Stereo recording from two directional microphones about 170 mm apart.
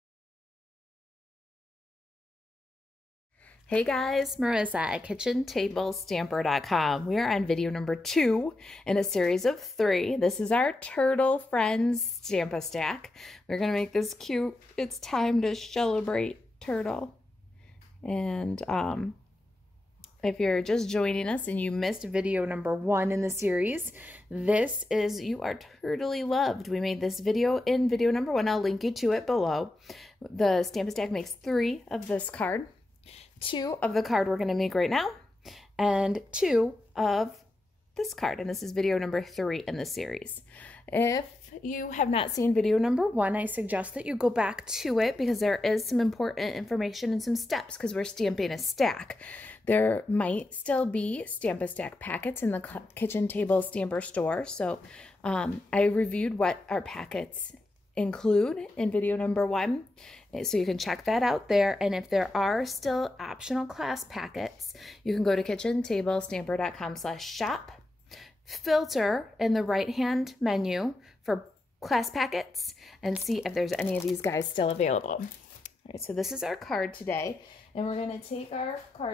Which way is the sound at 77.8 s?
35° left (ahead or behind).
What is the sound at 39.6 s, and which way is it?
A woman's voice, centre (ahead or behind).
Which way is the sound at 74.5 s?
35° left (ahead or behind).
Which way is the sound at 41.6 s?
50° left (ahead or behind).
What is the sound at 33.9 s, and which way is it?
A woman's voice, centre (ahead or behind).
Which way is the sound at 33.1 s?
35° left (ahead or behind).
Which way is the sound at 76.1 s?
Centre (ahead or behind).